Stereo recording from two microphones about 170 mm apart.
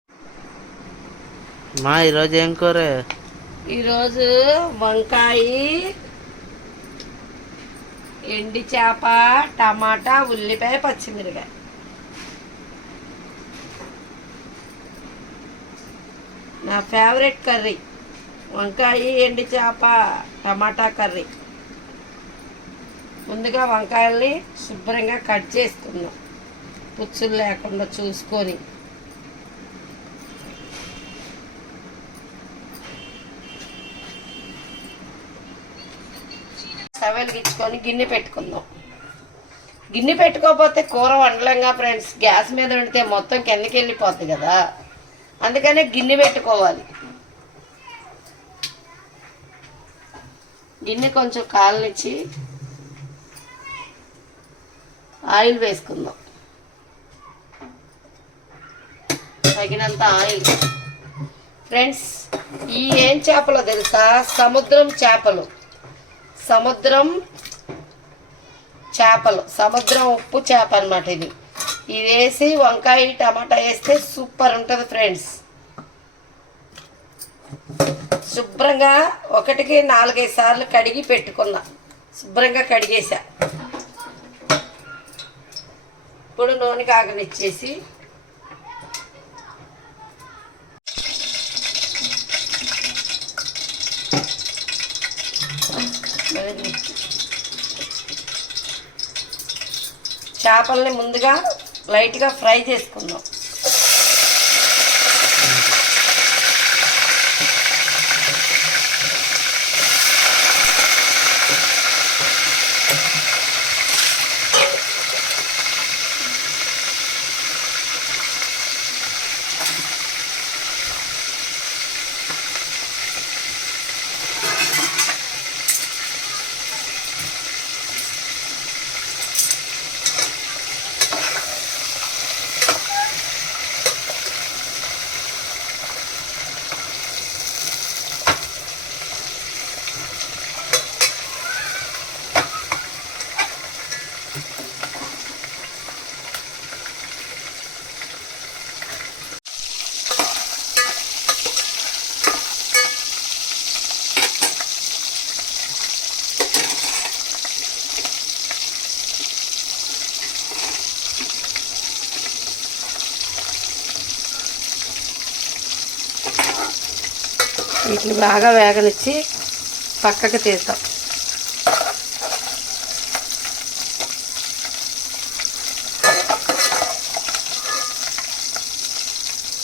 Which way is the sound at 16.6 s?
45° left (ahead or behind).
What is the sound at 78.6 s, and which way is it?
A woman's voice, 40° left (ahead or behind).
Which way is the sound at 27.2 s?
55° left (ahead or behind).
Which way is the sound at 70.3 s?
45° left (ahead or behind).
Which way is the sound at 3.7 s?
65° left (ahead or behind).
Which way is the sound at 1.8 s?
10° right (ahead or behind).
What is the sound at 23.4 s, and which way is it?
A woman's voice, 45° left (ahead or behind).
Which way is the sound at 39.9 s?
45° left (ahead or behind).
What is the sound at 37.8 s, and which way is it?
A woman's voice, 45° left (ahead or behind).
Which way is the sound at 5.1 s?
35° left (ahead or behind).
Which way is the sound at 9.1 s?
35° left (ahead or behind).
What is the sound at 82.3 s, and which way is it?
A woman's voice, 50° left (ahead or behind).